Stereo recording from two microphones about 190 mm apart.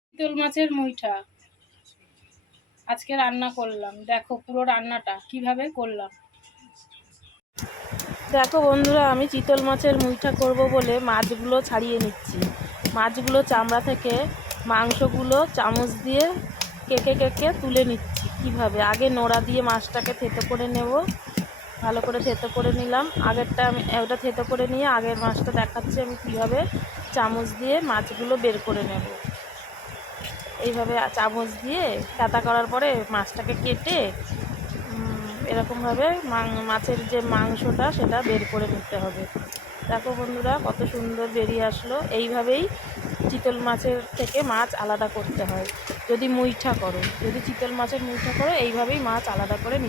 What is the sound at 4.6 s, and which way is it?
Speech, 30° left (ahead or behind).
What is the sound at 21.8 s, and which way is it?
Speech, 10° left (ahead or behind).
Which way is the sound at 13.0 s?
10° left (ahead or behind).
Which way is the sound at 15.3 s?
10° left (ahead or behind).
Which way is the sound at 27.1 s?
10° left (ahead or behind).